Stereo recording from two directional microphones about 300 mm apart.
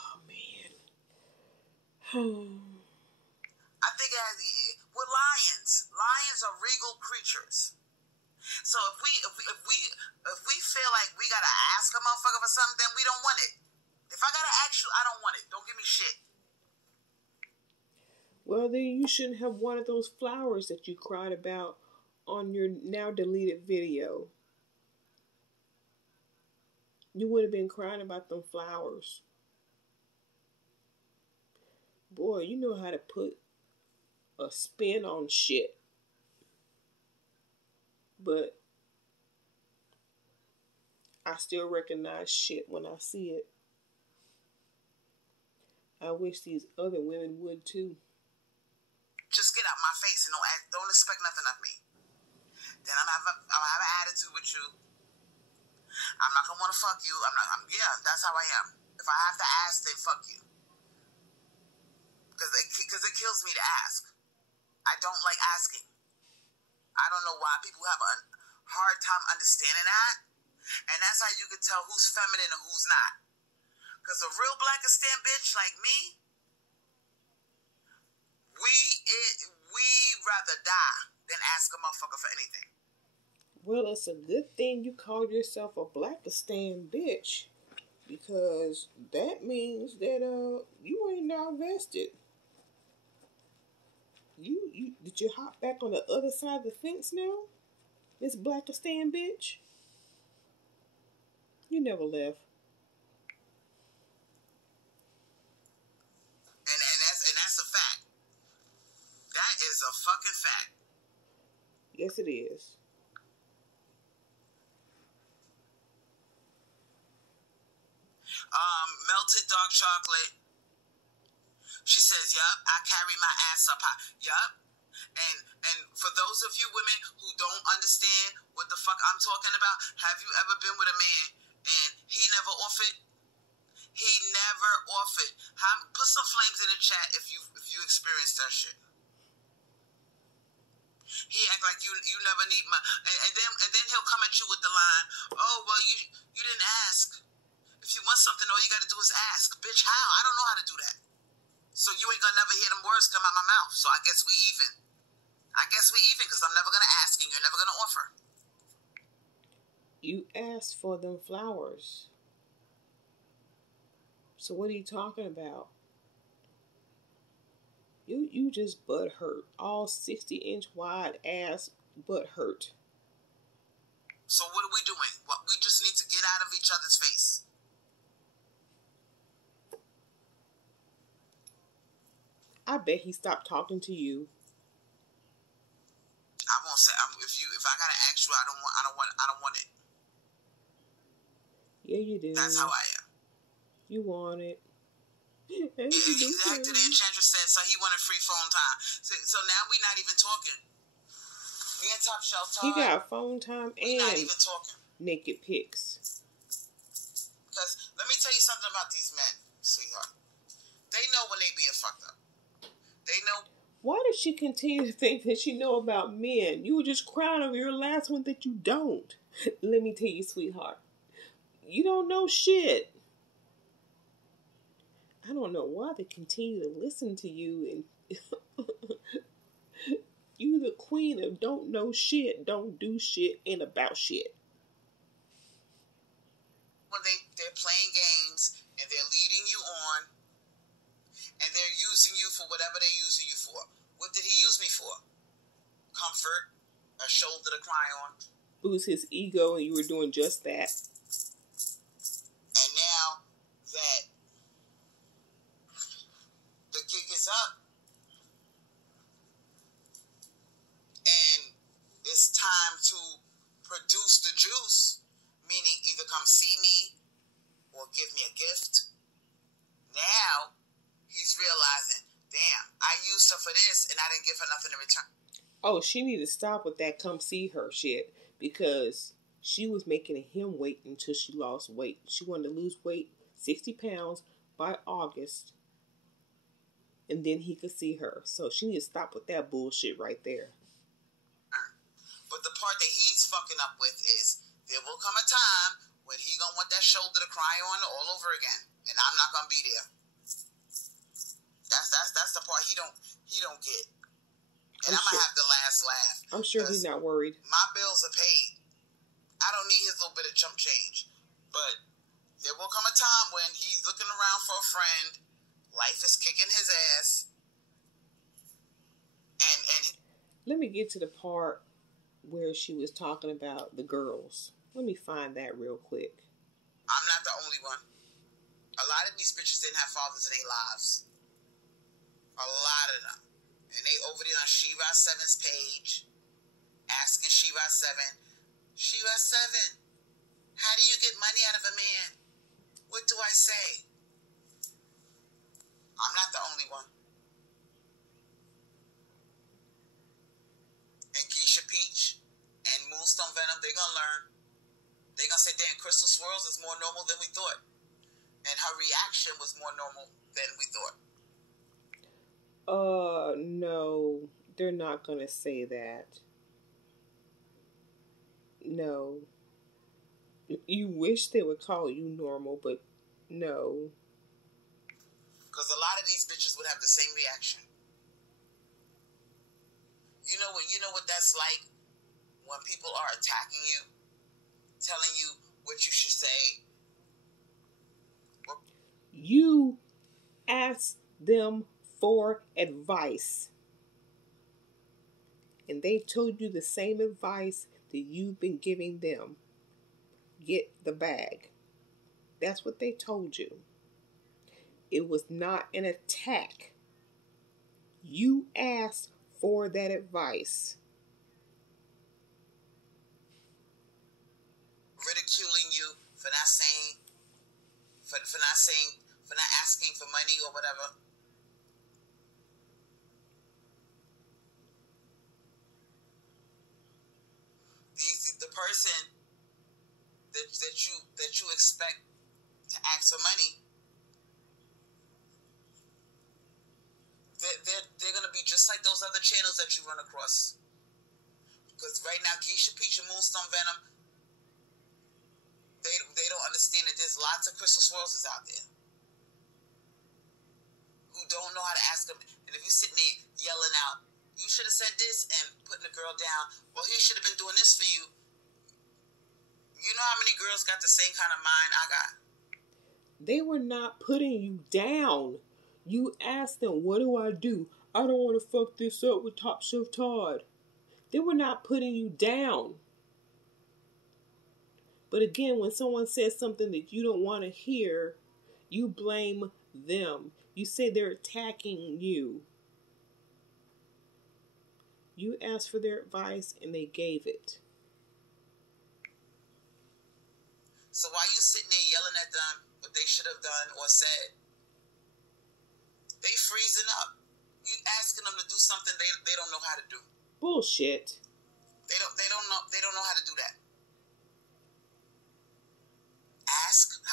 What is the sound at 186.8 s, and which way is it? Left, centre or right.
Speech, centre.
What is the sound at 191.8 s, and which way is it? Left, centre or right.
Speech, left.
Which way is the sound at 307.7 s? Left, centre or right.
Centre.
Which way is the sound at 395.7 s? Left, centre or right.
Left.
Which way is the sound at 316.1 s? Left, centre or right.
Centre.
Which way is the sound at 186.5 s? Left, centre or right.
Centre.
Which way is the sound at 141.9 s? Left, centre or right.
Centre.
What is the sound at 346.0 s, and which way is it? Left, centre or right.
Telephone, centre.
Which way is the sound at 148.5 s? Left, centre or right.
Centre.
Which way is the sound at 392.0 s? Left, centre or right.
Left.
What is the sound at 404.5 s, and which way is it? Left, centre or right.
Speech, left.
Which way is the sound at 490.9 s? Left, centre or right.
Centre.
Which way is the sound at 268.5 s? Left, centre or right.
Centre.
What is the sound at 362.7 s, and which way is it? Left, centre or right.
Speech, left.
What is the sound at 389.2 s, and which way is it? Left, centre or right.
Speech, left.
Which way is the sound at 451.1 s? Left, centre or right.
Centre.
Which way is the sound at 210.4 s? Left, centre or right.
Centre.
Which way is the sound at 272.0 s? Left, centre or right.
Centre.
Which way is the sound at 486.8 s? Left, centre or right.
Left.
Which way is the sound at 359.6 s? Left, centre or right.
Centre.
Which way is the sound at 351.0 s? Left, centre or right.
Centre.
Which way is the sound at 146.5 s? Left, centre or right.
Centre.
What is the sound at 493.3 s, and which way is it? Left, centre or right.
Speech, centre.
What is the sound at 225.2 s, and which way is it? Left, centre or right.
Speech, left.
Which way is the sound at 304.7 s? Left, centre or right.
Centre.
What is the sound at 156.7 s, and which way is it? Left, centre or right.
Speech, centre.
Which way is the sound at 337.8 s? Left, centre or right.
Centre.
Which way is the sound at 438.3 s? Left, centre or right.
Centre.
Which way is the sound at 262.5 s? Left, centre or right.
Centre.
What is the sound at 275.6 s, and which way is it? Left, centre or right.
Speech, left.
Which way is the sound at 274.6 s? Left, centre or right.
Centre.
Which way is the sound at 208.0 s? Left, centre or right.
Centre.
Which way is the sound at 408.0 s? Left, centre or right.
Left.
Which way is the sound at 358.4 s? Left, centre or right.
Centre.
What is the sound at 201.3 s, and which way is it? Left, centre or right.
Snake, centre.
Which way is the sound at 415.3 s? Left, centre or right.
Centre.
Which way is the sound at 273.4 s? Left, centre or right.
Centre.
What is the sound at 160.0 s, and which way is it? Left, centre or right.
Speech, left.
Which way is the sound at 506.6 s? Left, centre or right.
Centre.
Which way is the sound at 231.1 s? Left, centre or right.
Left.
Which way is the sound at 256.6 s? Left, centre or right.
Centre.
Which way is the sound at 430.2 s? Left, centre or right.
Centre.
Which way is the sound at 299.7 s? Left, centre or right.
Centre.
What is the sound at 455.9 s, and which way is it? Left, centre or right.
Speech, centre.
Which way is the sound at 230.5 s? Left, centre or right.
Left.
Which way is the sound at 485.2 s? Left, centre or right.
Left.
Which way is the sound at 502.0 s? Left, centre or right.
Centre.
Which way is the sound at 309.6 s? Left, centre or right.
Centre.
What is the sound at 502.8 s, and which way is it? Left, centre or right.
Speech, centre.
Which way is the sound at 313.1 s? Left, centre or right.
Centre.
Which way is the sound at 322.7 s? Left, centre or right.
Left.